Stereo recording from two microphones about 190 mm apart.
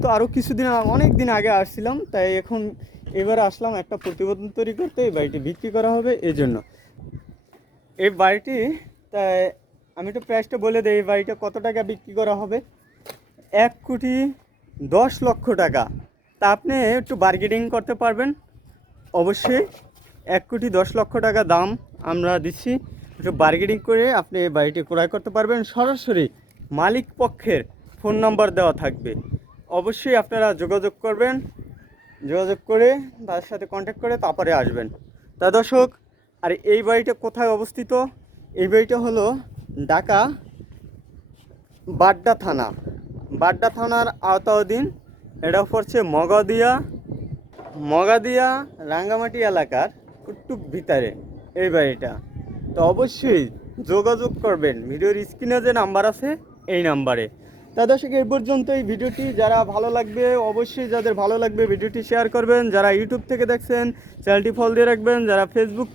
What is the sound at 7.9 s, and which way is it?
Speech, 10° right (ahead or behind).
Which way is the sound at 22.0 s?
5° right (ahead or behind).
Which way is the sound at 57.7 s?
20° right (ahead or behind).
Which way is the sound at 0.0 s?
15° left (ahead or behind).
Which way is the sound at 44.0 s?
20° right (ahead or behind).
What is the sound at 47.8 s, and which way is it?
A man's voice, 5° right (ahead or behind).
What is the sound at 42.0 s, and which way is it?
Speech, 20° right (ahead or behind).